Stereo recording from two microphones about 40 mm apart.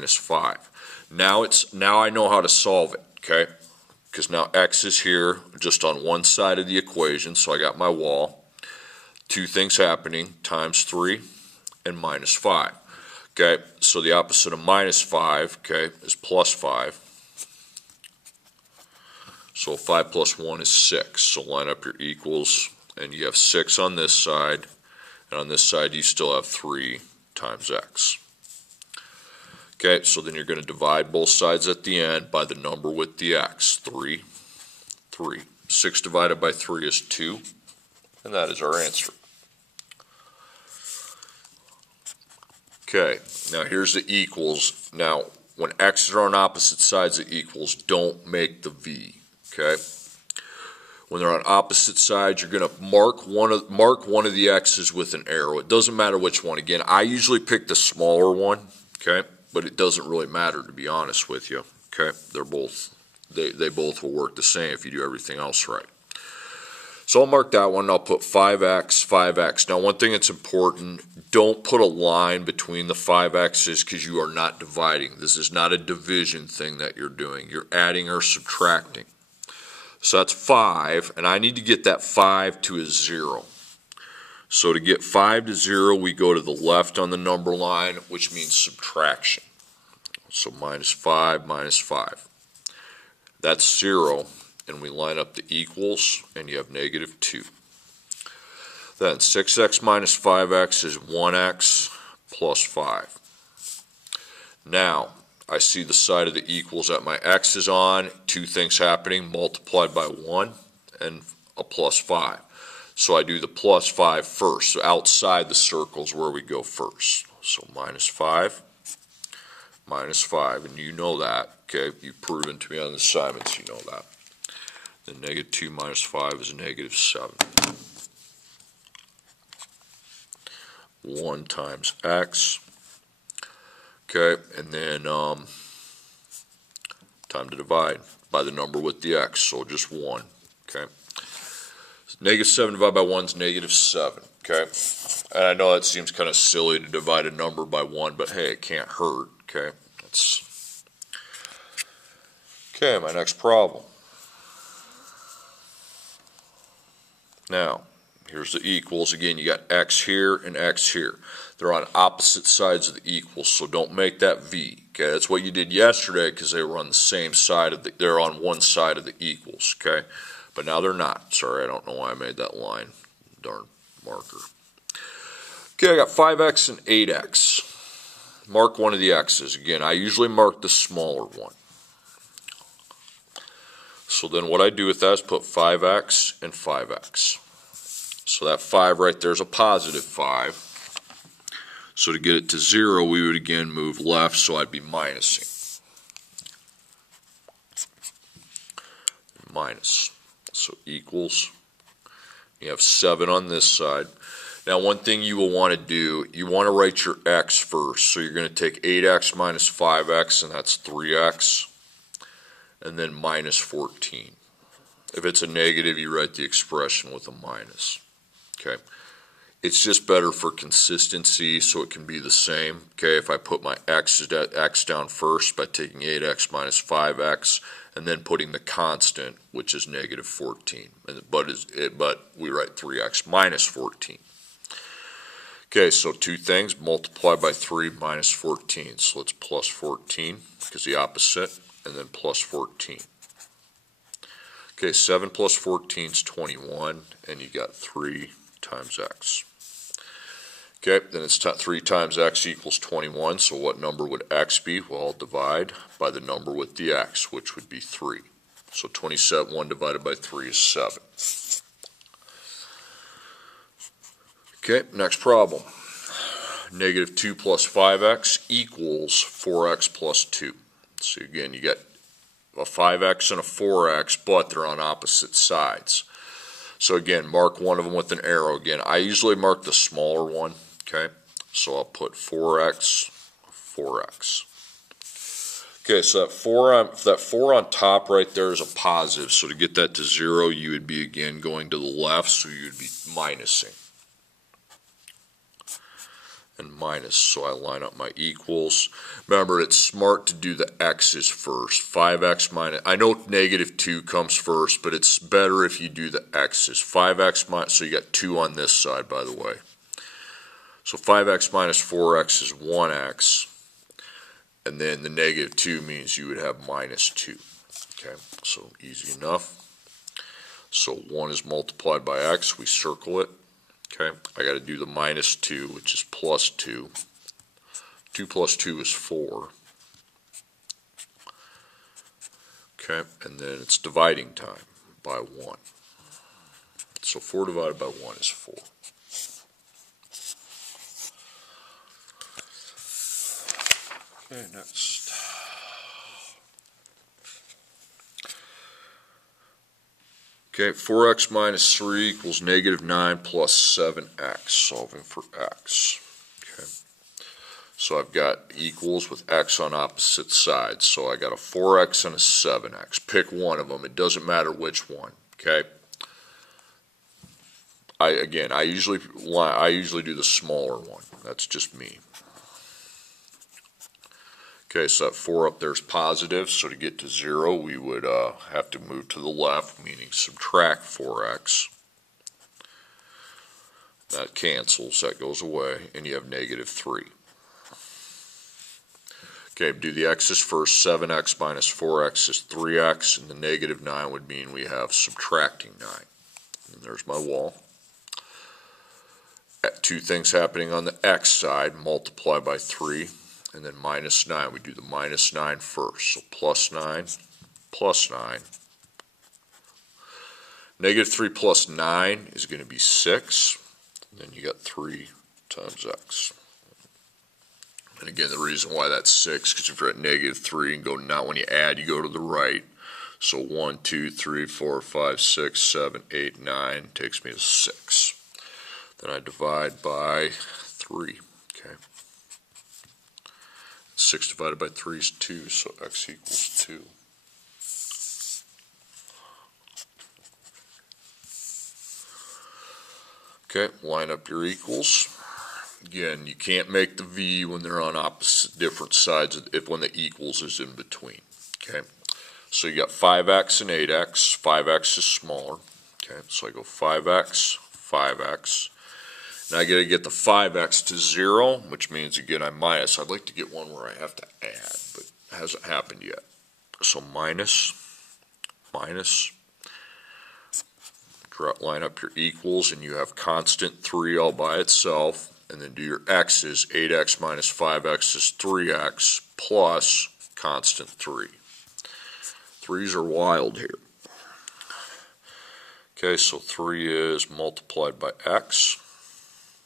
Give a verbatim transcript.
minus five. Now it's now I know how to solve it, okay? Because now x is here just on one side of the equation, so I got my wall. Two things happening, times three and minus five. Okay, so the opposite of minus five, okay, is plus five. So five plus one is six. So line up your equals, and you have six on this side, and on this side you still have three times x. Okay, so then you're going to divide both sides at the end by the number with the x. three, three. six divided by three is two, and that is our answer. Okay, now here's the equals. Now, when x's are on opposite sides of equals, don't make the v. Okay, when they're on opposite sides, you're going to mark one of mark one of the x's with an arrow. It doesn't matter which one. Again, I usually pick the smaller one. Okay, but it doesn't really matter, to be honest with you. Okay, they're both they they both will work the same if you do everything else right. So I'll mark that one. I'll put five x, five x. Now, one thing that's important, don't put a line between the five x's because you are not dividing. This is not a division thing that you're doing. You're adding or subtracting. So that's five, and I need to get that five to a zero. So to get five to zero, we go to the left on the number line, which means subtraction. So minus five, minus five. That's zero. And we line up the equals, and you have negative two. Then six x minus five x is one x plus five. Now, I see the side of the equals that my x is on. Two things happening, multiplied by one and a plus five. So I do the plus five first. So outside the circles where we go first. So minus five, minus five, and you know that. Okay, you've proven to me on the assignments you know that. Then negative two minus five is negative seven. one times x. Okay, and then um, time to divide by the number with the x, so just one. Okay, so negative seven divided by one is negative seven. Okay, and I know that seems kind of silly to divide a number by one, but hey, it can't hurt. Okay, that's okay. My next problem. Now, here's the equals. Again, you got x here and x here. They're on opposite sides of the equals, so don't make that v. Okay, that's what you did yesterday because they were on the same side of the. They're on one side of the equals. Okay, but now they're not. Sorry, I don't know why I made that line. Darn marker. Okay, I got five x and eight x. Mark one of the x's. Again, I usually mark the smaller one. So then what I do with that is put five x and five x. So that five right there is a positive five. So to get it to zero, we would again move left, so I'd be minusing. Minus. So equals. You have seven on this side. Now one thing you will want to do, you want to write your x first. So you're going to take eight x minus five x, and that's three x. And then minus fourteen. If it's a negative, you write the expression with a minus. Okay, it's just better for consistency, so it can be the same. Okay, if I put my x, x down first by taking eight x minus five x, and then putting the constant, which is negative fourteen. But is it? But we write three x minus fourteen. Okay, so two things, multiply by three minus fourteen. So it's plus fourteen, because the opposite. And then plus fourteen. Okay, seven plus fourteen is twenty-one, and you got three times x. Okay, then it's three times x equals twenty-one, so what number would x be? Well, I'll divide by the number with the x, which would be three. So twenty-seven, one divided by three is seven. Okay, next problem. Negative two plus five x equals four x plus two. So again, you got a five x and a four x, but they're on opposite sides. So again, mark one of them with an arrow. Again, I usually mark the smaller one. Okay, so I'll put four x, four x. Okay, so that four on that four on top right there is a positive. So to get that to zero, you would be again going to the left, so you'd be minusing. And minus, so I line up my equals. Remember, it's smart to do the x's first. five x minus, I know negative two comes first, but it's better if you do the x's. five x minus, so you got two on this side, by the way. So five x minus four x is one x. And then the negative two means you would have minus two. Okay, so easy enough. So one is multiplied by x, we circle it. Okay, I got to do the minus two, which is plus two. two plus two is four. Okay, and then it's dividing time by one. So four divided by one is four. Okay, next. Okay, four x minus three equals negative nine plus seven x, solving for x. Okay, so I've got equals with x on opposite sides, so I got a four x and a seven x. Pick one of them, it doesn't matter which one. Okay, I again, I usually I usually do the smaller one. That's just me. Okay, so that four up there is positive, so to get to zero, we would uh, have to move to the left, meaning subtract four x. That cancels, that goes away, and you have negative three. Okay, do the x's first. seven x minus four x is three x, and the negative nine would mean we have subtracting nine. And there's my wall. Two things happening on the x side, multiply by three. And then minus nine, we do the minus nine first. So plus nine, plus nine. Negative three plus nine is going to be six. And then you got three times x. And again, the reason why that's six, because if you're at negative three and go not when you add, you go to the right. So one, two, three, four, five, six, seven, eight, nine takes me to six. Then I divide by three. Okay. six divided by three is two, so x equals two. Okay, line up your equals. Again, you can't make the v when they're on opposite different sides if when the equals is in between. Okay, so you got five x and eight x. five x is smaller. Okay, so I go five x, five x. Now I got to get the five x to zero, which means again I minus. I'd like to get one where I have to add, but it hasn't happened yet. So minus, minus, draw, line up your equals, and you have constant three all by itself, and then do your x's. eight x minus five x is three x plus constant three. Threes are wild here. Okay, so three is multiplied by x.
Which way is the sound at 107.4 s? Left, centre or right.
Left.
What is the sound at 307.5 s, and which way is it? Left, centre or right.
Speech, centre.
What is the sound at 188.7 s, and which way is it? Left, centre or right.
Speech, centre.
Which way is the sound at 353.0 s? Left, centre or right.
Centre.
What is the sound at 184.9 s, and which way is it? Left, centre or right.
Speech, centre.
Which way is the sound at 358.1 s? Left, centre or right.
Centre.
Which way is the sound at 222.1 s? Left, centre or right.
Left.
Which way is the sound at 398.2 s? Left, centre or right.
Centre.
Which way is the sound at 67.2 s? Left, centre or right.
Centre.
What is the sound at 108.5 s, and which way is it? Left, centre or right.
Speech, centre.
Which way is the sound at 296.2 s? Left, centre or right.
Right.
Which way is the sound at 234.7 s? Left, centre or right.
Centre.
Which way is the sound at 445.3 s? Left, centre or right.
Centre.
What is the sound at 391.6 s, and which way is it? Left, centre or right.
Speech, left.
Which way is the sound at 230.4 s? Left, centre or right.
Right.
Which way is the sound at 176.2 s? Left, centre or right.
Centre.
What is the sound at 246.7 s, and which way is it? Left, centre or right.
Speech, centre.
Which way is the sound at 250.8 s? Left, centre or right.
Centre.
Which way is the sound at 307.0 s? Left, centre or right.
Right.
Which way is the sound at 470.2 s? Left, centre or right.
Centre.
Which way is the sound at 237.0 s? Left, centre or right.
Centre.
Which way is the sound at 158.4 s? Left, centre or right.
Centre.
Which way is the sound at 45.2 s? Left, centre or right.
Centre.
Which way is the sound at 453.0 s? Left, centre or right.
Centre.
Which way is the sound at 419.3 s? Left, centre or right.
Centre.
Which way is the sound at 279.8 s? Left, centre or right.
Centre.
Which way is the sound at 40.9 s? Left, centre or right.
Centre.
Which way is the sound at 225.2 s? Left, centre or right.
Centre.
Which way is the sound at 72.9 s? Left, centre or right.
Left.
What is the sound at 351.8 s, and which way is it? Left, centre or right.
Speech, right.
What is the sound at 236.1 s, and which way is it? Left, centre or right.
Speech, centre.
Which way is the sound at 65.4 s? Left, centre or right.
Centre.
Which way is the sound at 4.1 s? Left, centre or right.
Centre.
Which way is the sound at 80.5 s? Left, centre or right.
Right.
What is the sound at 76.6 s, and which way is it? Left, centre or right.
Speech, centre.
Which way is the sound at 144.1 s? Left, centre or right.
Centre.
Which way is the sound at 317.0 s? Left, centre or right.
Left.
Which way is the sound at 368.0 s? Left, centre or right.
Centre.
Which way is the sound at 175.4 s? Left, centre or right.
Centre.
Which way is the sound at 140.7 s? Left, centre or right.
Centre.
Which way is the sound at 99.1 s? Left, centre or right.
Left.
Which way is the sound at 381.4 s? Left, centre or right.
Centre.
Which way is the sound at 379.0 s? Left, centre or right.
Right.